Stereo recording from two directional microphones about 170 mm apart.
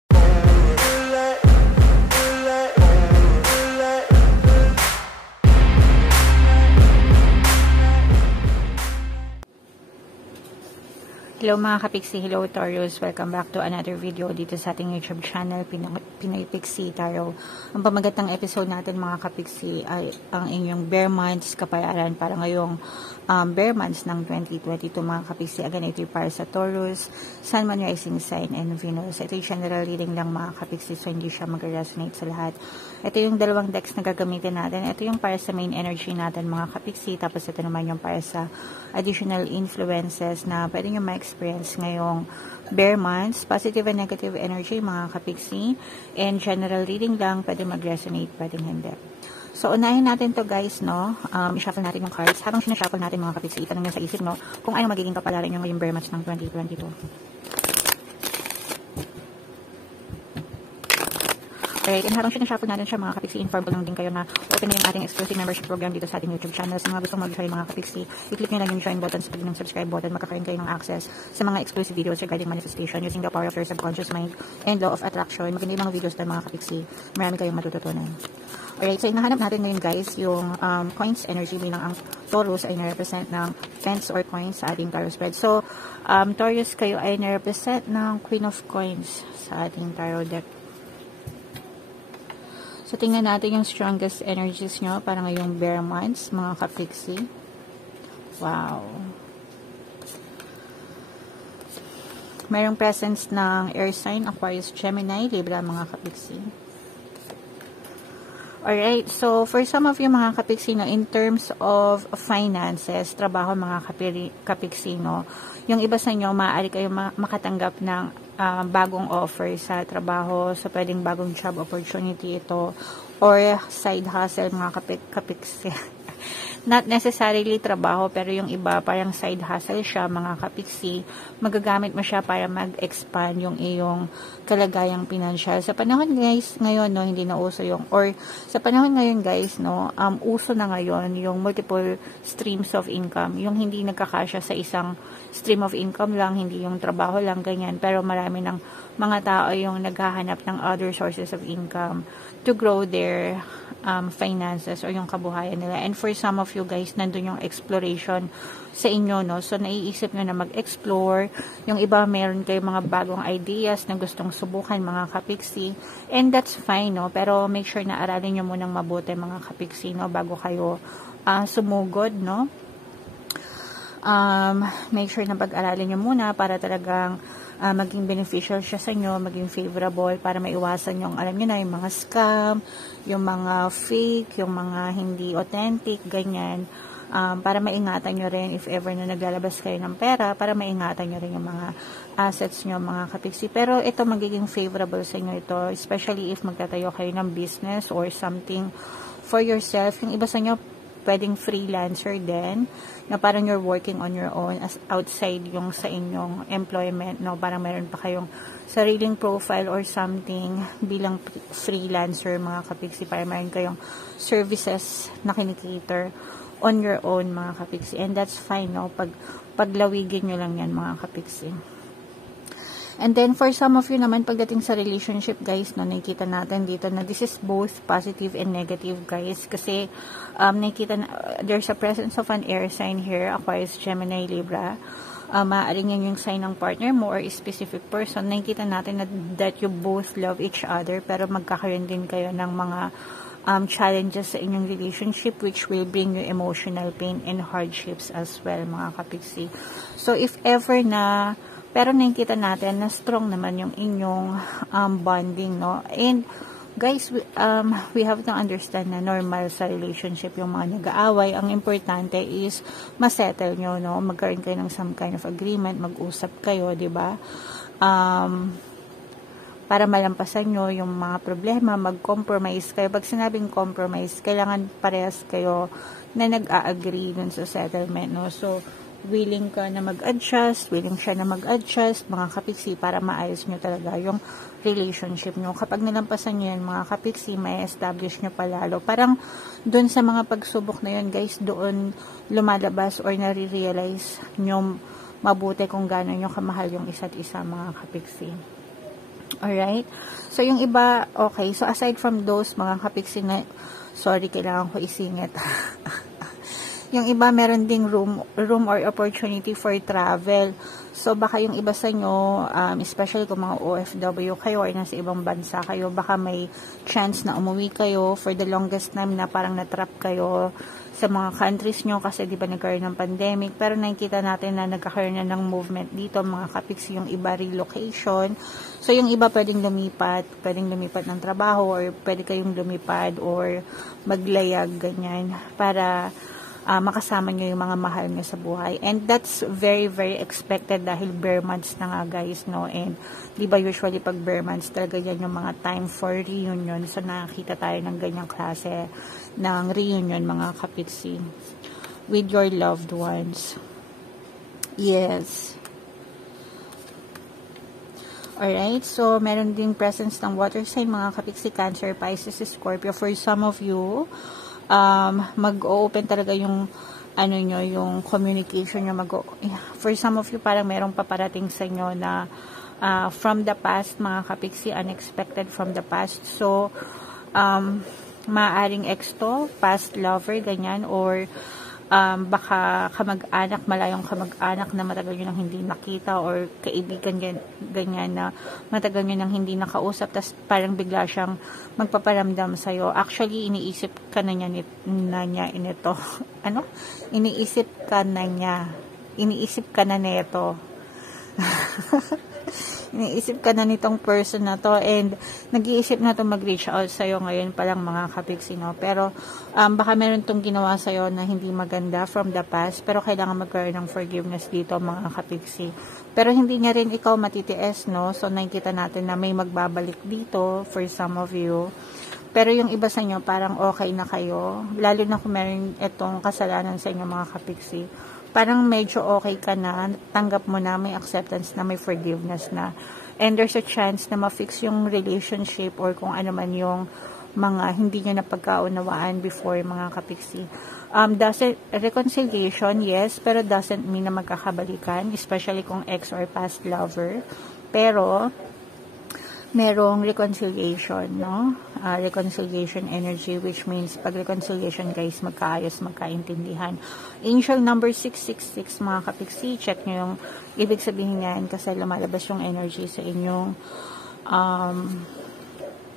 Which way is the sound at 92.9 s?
25° left (ahead or behind).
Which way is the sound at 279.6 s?
30° left (ahead or behind).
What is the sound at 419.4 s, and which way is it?
A woman's voice, 15° left (ahead or behind).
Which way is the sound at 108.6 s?
15° left (ahead or behind).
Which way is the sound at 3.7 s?
Centre (ahead or behind).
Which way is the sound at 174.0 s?
20° left (ahead or behind).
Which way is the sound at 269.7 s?
15° left (ahead or behind).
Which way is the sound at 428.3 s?
15° left (ahead or behind).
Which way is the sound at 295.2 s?
15° left (ahead or behind).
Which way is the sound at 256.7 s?
20° left (ahead or behind).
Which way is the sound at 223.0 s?
20° left (ahead or behind).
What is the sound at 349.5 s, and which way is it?
A woman's voice, 20° left (ahead or behind).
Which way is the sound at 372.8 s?
10° left (ahead or behind).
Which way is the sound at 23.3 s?
20° left (ahead or behind).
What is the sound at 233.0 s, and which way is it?
Speech, 10° left (ahead or behind).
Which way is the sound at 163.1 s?
10° left (ahead or behind).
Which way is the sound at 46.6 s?
10° left (ahead or behind).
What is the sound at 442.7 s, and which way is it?
Speech, 15° left (ahead or behind).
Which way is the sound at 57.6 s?
10° left (ahead or behind).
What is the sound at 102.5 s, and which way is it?
A woman's voice, 20° left (ahead or behind).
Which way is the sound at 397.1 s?
20° left (ahead or behind).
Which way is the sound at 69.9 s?
15° left (ahead or behind).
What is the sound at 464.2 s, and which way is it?
A woman's voice, 30° left (ahead or behind).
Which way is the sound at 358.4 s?
25° left (ahead or behind).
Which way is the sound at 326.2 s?
10° left (ahead or behind).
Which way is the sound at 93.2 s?
25° left (ahead or behind).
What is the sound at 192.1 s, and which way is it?
A woman's voice, 15° left (ahead or behind).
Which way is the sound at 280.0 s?
15° left (ahead or behind).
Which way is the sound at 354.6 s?
20° left (ahead or behind).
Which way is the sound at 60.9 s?
5° left (ahead or behind).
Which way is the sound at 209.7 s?
15° left (ahead or behind).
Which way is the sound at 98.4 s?
25° left (ahead or behind).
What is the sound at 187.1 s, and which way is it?
A woman's voice, 15° left (ahead or behind).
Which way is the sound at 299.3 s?
10° left (ahead or behind).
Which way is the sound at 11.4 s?
10° left (ahead or behind).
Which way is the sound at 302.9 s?
15° left (ahead or behind).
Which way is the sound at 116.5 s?
10° left (ahead or behind).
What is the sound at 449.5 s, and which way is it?
A woman's voice, 15° left (ahead or behind).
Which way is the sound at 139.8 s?
15° left (ahead or behind).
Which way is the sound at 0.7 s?
Centre (ahead or behind).